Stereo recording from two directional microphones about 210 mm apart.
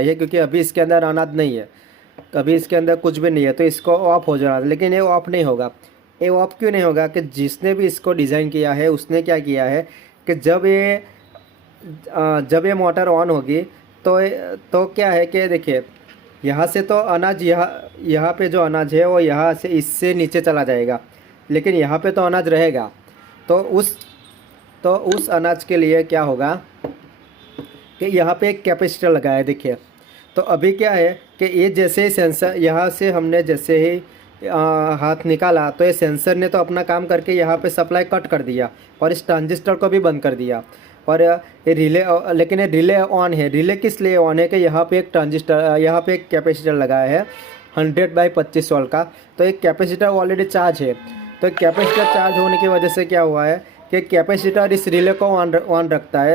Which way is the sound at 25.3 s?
10° right (ahead or behind).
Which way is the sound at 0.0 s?
20° right (ahead or behind).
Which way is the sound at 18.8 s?
10° right (ahead or behind).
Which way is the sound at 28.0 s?
15° right (ahead or behind).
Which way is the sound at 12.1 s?
15° right (ahead or behind).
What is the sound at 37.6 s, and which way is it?
Speech, 15° right (ahead or behind).